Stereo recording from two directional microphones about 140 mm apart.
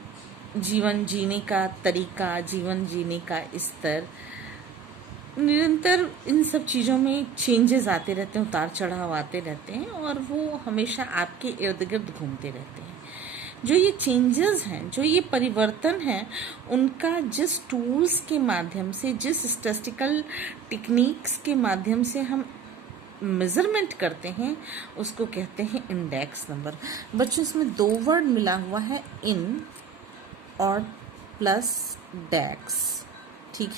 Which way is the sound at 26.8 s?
25° right (ahead or behind).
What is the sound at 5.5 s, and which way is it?
A woman's voice, 10° right (ahead or behind).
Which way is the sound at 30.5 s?
25° right (ahead or behind).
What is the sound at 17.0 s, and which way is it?
A woman's voice, 10° right (ahead or behind).